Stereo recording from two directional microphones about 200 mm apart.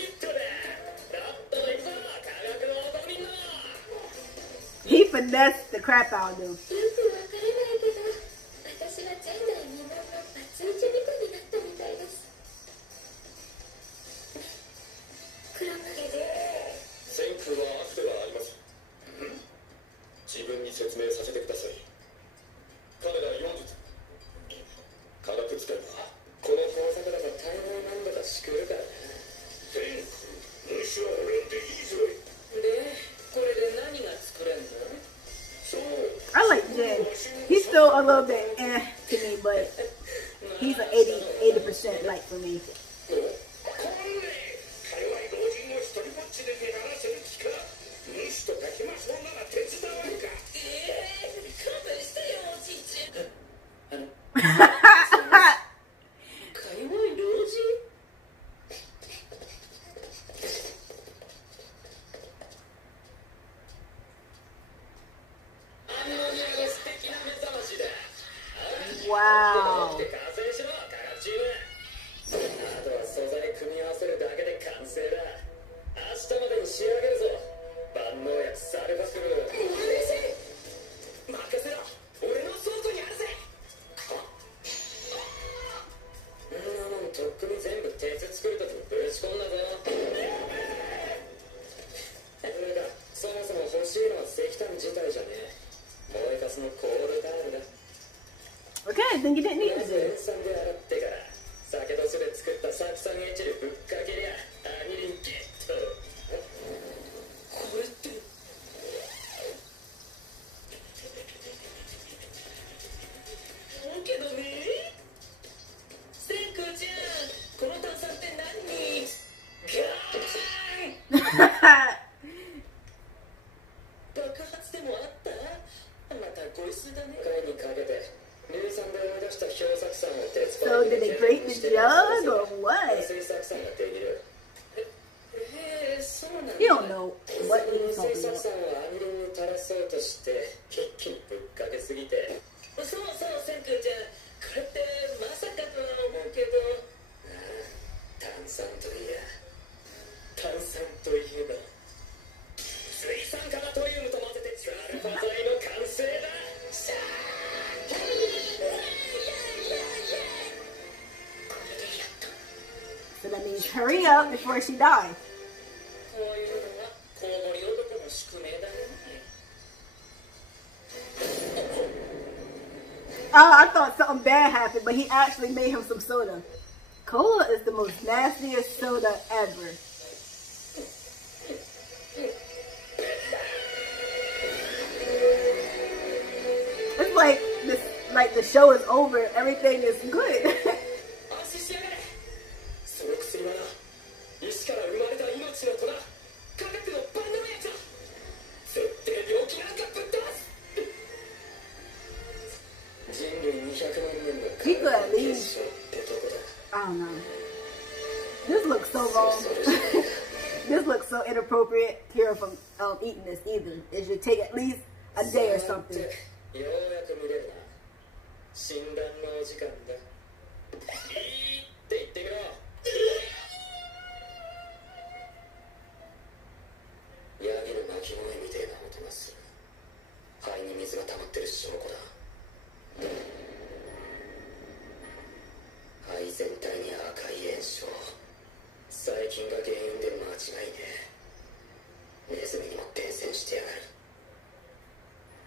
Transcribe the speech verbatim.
He finessed the crap out of them. I like Jin. He's still a little bit eh to me, but he's an eighty percent like for me. Wow. Okay, I think you didn't need to do it. So did they break the jug or what? You don't know what he's talking about. So that means hurry up before she dies. Oh, I thought something bad happened, but he actually made him some soda. Cola is the most nastiest soda ever. It's like this, like the show is over, everything is good. He could at least, I don't know. This looks so wrong. This looks so inappropriate here from um, eating this either. It should take at least a day or something.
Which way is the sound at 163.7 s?
15° left (ahead or behind).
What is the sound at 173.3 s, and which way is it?
A woman's voice, 15° left (ahead or behind).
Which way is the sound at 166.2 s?
45° left (ahead or behind).